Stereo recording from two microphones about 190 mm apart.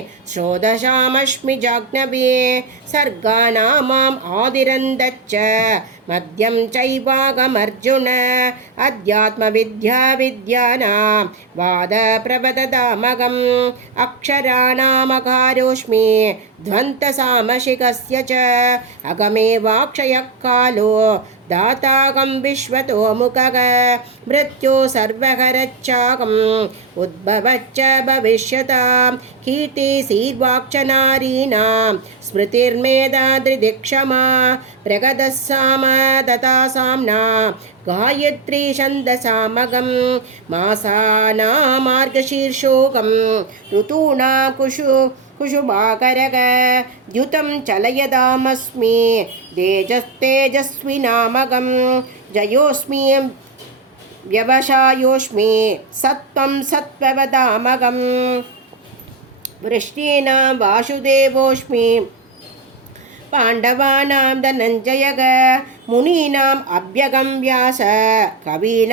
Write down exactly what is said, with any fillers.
षोडशामश्मि जाह्नवी सर्गानामाम् आदिरन्दच्च मध्यं चैवागमर्जुन अध्यात्मविद्या विद्यानां वादप्रवददामगम् अक्षराणामकारोऽस्मि ध्वन्तसामशिकस्य च अगमेवाक्षयः कालो दातागं विश्वतोमुखः मृत्यो सर्वहरच्चागम् उद्भवच्च भविष्यतां कीर्तिर्वाक्च नारीणां स्मृतिर्मेधा धृतिक्षमा प्रगतः साम तथा साम्ना गायत्री छन्दसामगं मासानां मार्गशीर्षोकं ऋतूनां कुशु कुशुभाकरः द्युतं चलयदामस्मि तेजस्तेजस्विनामगं जयोऽस्मि व्यवसायोऽस्मि सत्त्वं सत्त्ववदामगं वृष्टीनां वासुदेवोऽस्मि पाण्डवानां धनञ्जयः मुनीनाम् अभ्यगं व्यास कवीनां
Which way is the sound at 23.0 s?
35° right (ahead or behind).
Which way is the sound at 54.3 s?
40° right (ahead or behind).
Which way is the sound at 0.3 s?
40° right (ahead or behind).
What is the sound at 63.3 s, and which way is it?
Speech, 40° right (ahead or behind).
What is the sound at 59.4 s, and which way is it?
Speech, 40° right (ahead or behind).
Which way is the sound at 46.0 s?
40° right (ahead or behind).